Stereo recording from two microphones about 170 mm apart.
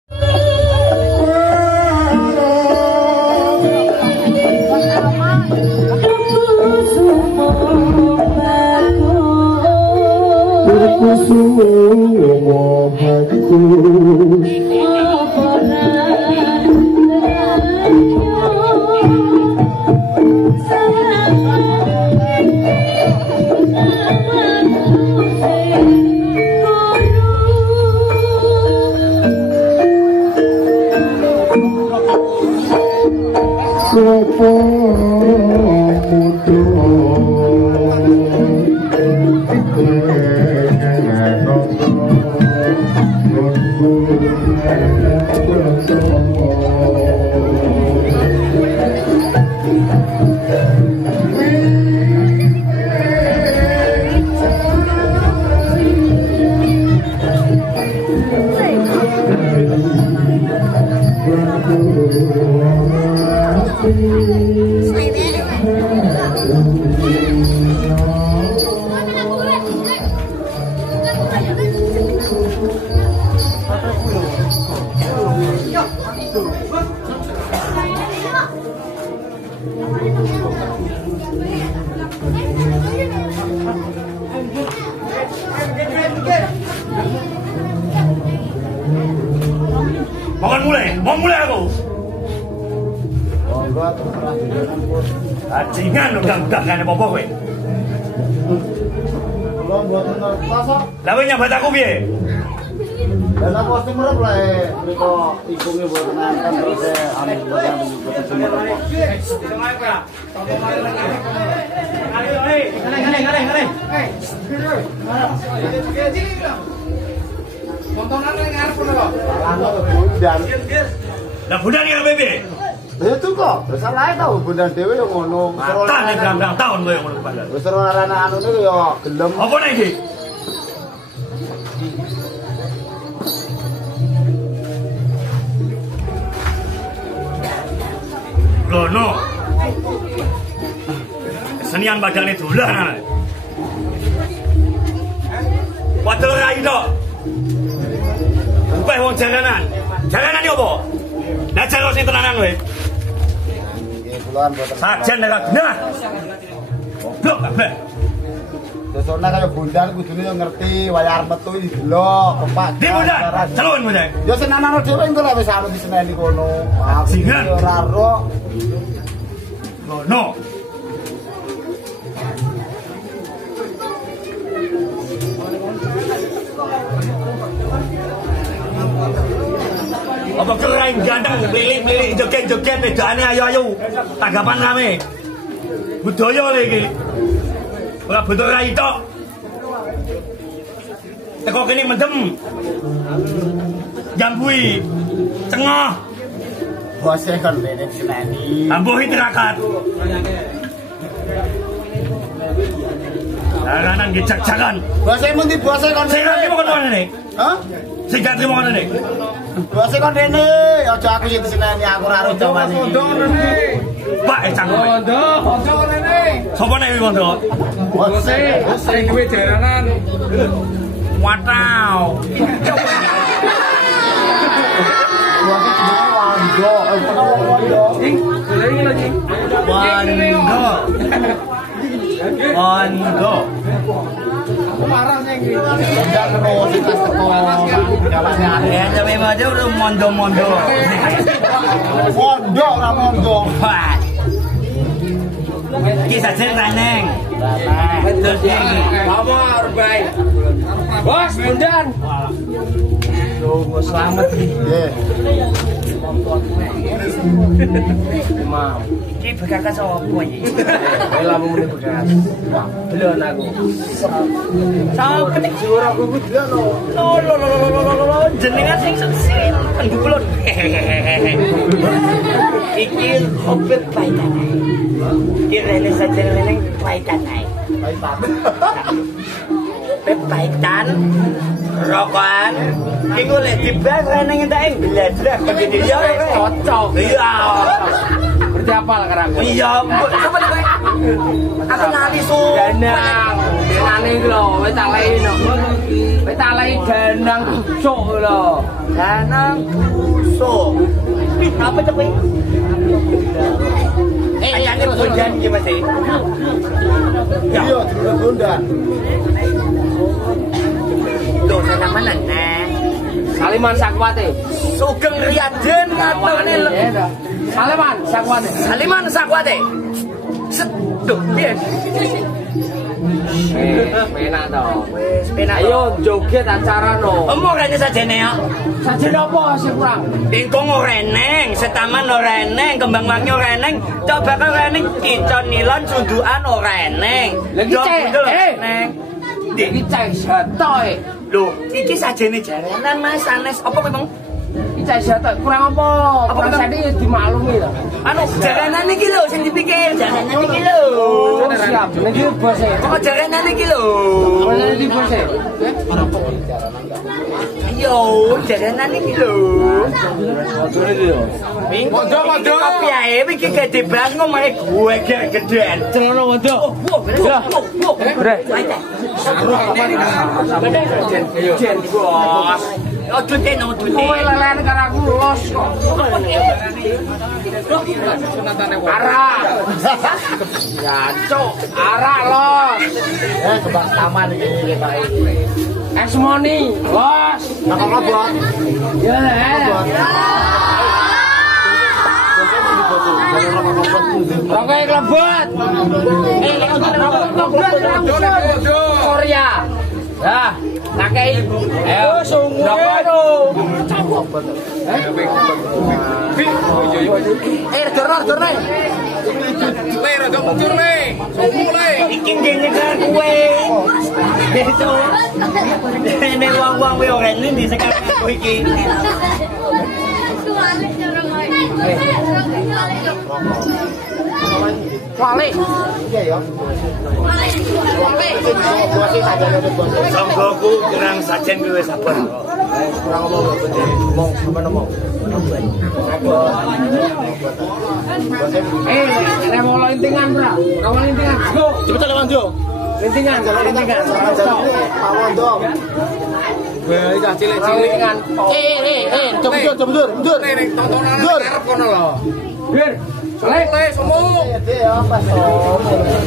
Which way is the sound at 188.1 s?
25° left (ahead or behind).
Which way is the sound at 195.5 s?
15° left (ahead or behind).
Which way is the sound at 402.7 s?
30° left (ahead or behind).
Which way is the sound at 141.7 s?
5° left (ahead or behind).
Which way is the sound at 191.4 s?
25° left (ahead or behind).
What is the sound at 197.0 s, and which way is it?
Speech, 10° right (ahead or behind).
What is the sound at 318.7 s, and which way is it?
Speech, 15° left (ahead or behind).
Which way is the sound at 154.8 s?
20° left (ahead or behind).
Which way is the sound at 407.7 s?
20° left (ahead or behind).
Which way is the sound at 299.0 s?
20° left (ahead or behind).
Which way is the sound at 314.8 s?
20° left (ahead or behind).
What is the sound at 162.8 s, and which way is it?
A man's voice, 20° left (ahead or behind).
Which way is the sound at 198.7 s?
25° left (ahead or behind).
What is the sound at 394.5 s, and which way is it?
A man's voice, 35° right (ahead or behind).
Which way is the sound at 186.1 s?
25° left (ahead or behind).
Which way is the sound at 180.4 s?
30° left (ahead or behind).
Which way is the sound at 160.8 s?
10° right (ahead or behind).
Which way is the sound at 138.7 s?
Centre (ahead or behind).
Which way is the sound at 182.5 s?
25° left (ahead or behind).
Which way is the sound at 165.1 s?
20° right (ahead or behind).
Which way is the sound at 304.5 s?
30° left (ahead or behind).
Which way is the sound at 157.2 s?
20° left (ahead or behind).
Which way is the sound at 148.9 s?
5° left (ahead or behind).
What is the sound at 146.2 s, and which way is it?
A man's voice, centre (ahead or behind).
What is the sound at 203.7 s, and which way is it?
Speech, 20° left (ahead or behind).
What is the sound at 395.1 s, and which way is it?
A man's voice, 55° right (ahead or behind).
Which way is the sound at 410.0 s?
90° left.